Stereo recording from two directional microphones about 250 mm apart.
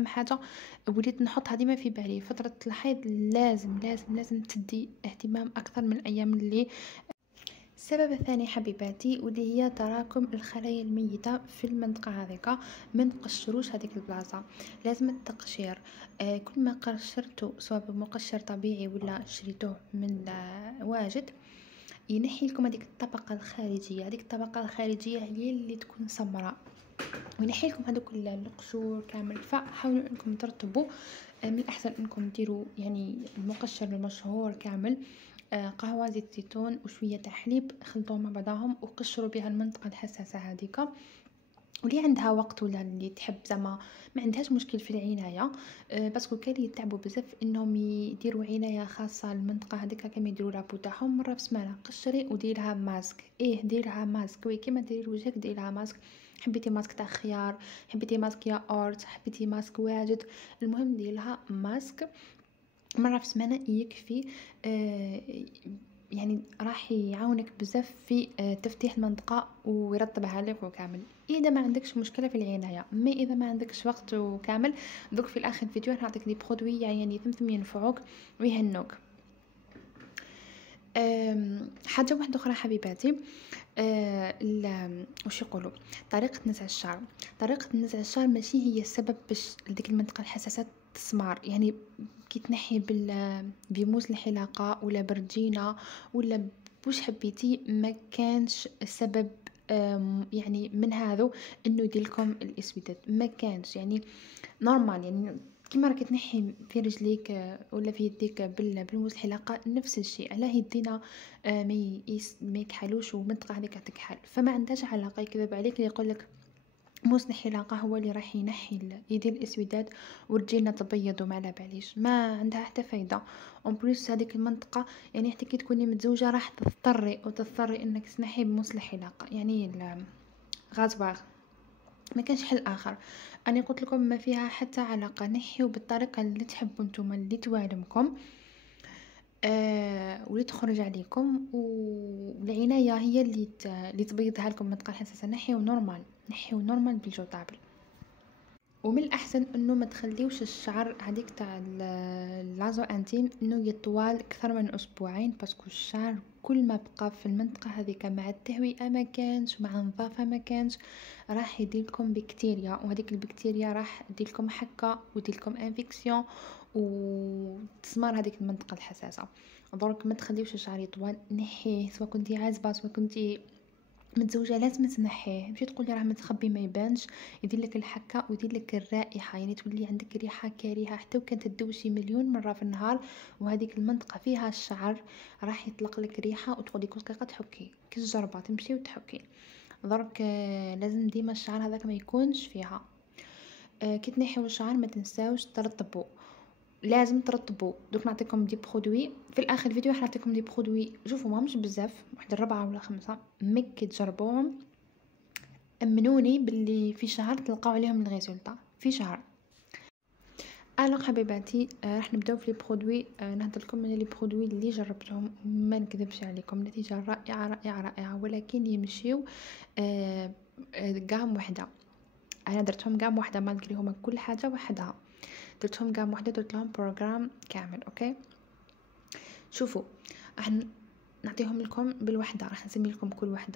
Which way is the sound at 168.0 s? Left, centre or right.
Left.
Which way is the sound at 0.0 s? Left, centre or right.
Left.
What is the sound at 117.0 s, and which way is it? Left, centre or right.
A woman's voice, left.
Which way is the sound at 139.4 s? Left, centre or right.
Left.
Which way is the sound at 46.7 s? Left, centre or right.
Left.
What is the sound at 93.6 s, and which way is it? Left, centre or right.
A woman's voice, left.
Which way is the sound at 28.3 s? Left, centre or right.
Left.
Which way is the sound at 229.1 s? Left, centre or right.
Left.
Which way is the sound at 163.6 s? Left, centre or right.
Left.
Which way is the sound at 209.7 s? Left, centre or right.
Left.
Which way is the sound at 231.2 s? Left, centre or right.
Left.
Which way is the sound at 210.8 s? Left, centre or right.
Left.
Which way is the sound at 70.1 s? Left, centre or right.
Left.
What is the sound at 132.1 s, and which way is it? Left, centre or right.
A woman's voice, left.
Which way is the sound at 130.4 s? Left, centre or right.
Left.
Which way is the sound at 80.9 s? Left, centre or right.
Left.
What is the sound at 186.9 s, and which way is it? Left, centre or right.
A woman's voice, left.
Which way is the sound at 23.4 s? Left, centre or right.
Left.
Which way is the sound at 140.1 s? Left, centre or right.
Left.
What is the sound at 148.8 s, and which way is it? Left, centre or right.
A woman's voice, left.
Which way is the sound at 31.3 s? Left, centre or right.
Centre.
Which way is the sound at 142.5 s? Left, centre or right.
Left.